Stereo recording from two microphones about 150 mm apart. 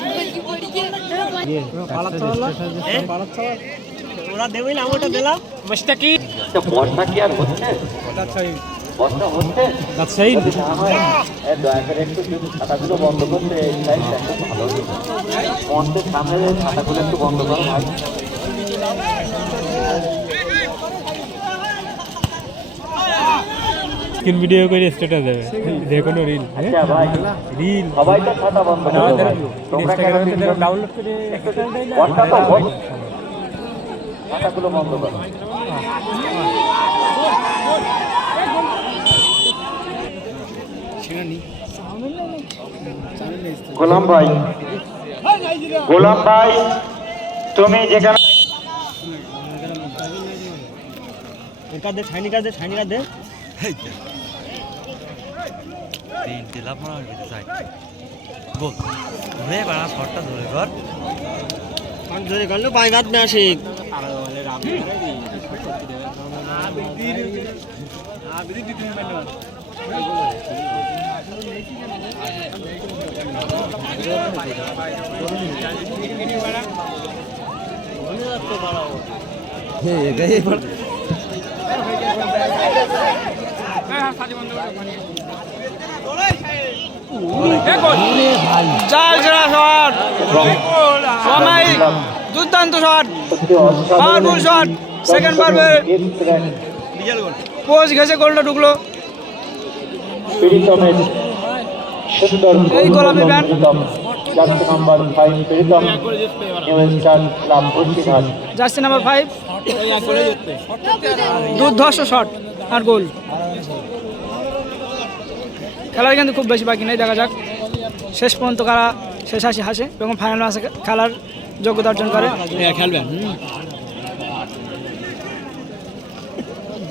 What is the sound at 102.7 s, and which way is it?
A man's voice, 20° left (ahead or behind).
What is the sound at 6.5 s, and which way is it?
Speech, 5° left (ahead or behind).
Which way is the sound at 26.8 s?
45° right (ahead or behind).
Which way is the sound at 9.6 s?
50° right (ahead or behind).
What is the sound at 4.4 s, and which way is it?
Speech, 5° right (ahead or behind).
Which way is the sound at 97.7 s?
20° left (ahead or behind).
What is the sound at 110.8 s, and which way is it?
Speech, 90° left.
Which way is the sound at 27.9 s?
55° right (ahead or behind).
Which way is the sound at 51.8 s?
55° left (ahead or behind).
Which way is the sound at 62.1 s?
90° left.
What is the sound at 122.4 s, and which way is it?
A man's voice, 60° left (ahead or behind).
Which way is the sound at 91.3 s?
5° left (ahead or behind).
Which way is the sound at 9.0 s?
35° right (ahead or behind).